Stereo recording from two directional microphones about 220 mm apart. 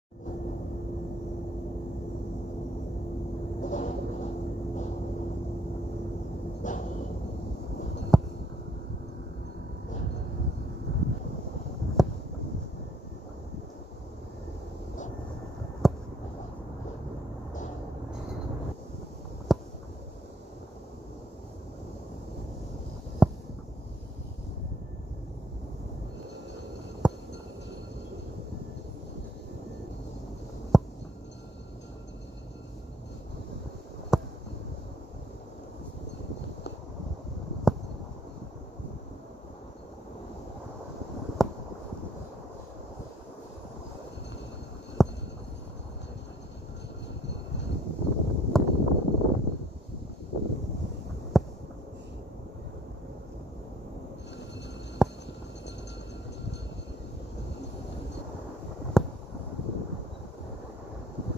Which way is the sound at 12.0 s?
Centre (ahead or behind).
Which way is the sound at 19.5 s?
Centre (ahead or behind).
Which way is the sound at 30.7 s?
Centre (ahead or behind).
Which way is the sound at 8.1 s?
Centre (ahead or behind).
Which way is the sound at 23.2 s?
5° right (ahead or behind).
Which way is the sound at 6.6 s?
35° left (ahead or behind).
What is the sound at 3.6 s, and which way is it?
Vehicle, 35° left (ahead or behind).